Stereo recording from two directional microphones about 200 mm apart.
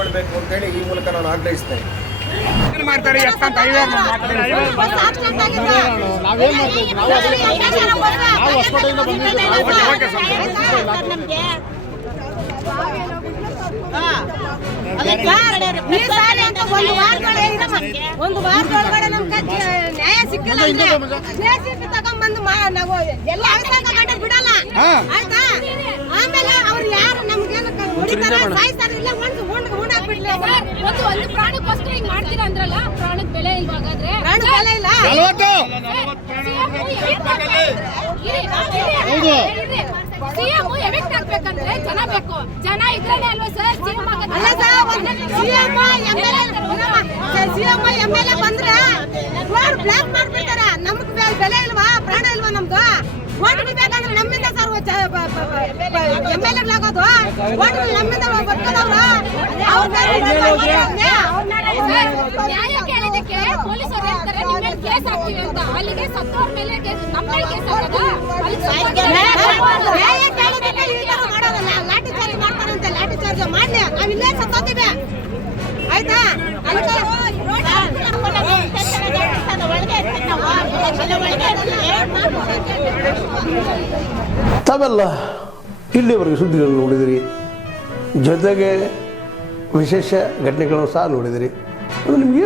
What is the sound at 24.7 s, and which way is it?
A child's voice, 60° right (ahead or behind).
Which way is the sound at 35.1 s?
45° right (ahead or behind).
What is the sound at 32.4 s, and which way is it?
Speech, 25° right (ahead or behind).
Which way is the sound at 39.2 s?
45° right (ahead or behind).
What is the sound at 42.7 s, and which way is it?
Speech, 25° right (ahead or behind).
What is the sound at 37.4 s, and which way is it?
Speech, 60° right (ahead or behind).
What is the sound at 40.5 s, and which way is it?
Speech, 25° right (ahead or behind).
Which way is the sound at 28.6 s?
20° right (ahead or behind).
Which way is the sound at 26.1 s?
20° right (ahead or behind).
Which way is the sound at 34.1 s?
20° right (ahead or behind).